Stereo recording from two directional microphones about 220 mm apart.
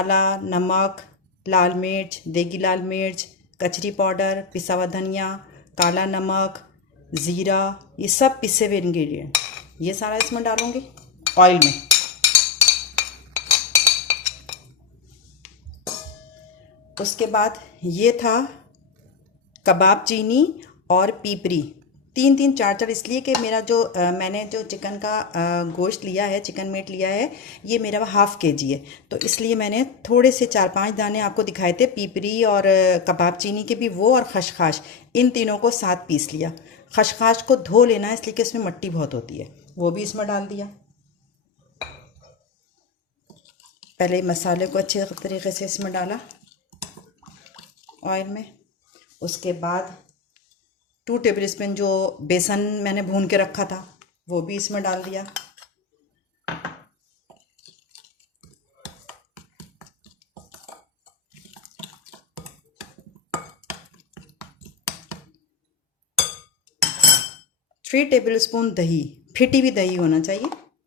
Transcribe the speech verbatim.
मसाला, नमक, लाल मिर्च, देगी लाल मिर्च, कचरी पाउडर, पिसा हुआ धनिया, काला नमक, ज़ीरा, ये सब पिसे हुए इंग्रेडिएंट, ये सारा इसमें डालूँगी ऑयल में। उसके बाद ये था कबाब चीनी और पीपरी, तीन तीन चार चार, इसलिए कि मेरा जो आ, मैंने जो चिकन का आ, गोश्त लिया है, चिकन मीट लिया है, ये मेरा हाफ़ के जी है, तो इसलिए मैंने थोड़े से चार पांच दाने आपको दिखाए थे पीपरी और कबाब चीनी के भी, वो और खशखाश, इन तीनों को साथ पीस लिया। खशखाश को धो लेना है इसलिए कि इसमें मिट्टी बहुत होती है, वो भी इसमें डाल दिया। पहले मसाले को अच्छे तरीके से इसमें डाला ऑयल में। उसके बाद टू टेबल स्पून जो बेसन मैंने भून के रखा था वो भी इसमें डाल दिया। थ्री टेबल स्पून दही, फिटी हुई दही होना चाहिए,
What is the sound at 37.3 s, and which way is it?
Speech, 35° left (ahead or behind).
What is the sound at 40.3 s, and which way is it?
A woman's voice, 30° left (ahead or behind).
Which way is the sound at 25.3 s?
50° left (ahead or behind).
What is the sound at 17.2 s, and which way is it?
Speech, 30° left (ahead or behind).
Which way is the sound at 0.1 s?
40° left (ahead or behind).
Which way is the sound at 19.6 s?
40° left (ahead or behind).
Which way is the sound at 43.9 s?
50° left (ahead or behind).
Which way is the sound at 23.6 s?
30° left (ahead or behind).